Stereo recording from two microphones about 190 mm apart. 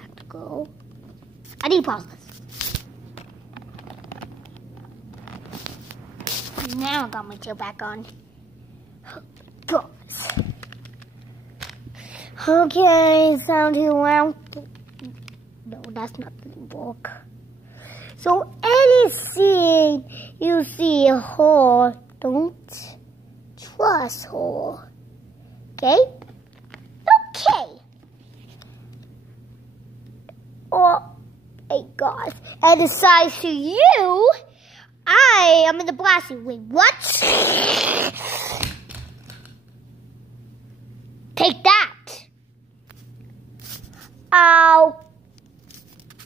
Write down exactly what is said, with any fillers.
have to go. I need to pause this. Now I got my tail back on. Okay, sound here around. No, that's not the book. So anything you see a hole, don't trust hole. Okay? Okay. Oh my gosh. And besides to you, I am in the blasting. Wait, what? Take that. Ow.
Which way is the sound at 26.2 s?
5° right (ahead or behind).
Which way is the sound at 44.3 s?
5° right (ahead or behind).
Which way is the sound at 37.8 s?
10° right (ahead or behind).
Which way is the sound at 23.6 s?
20° left (ahead or behind).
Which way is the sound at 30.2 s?
10° left (ahead or behind).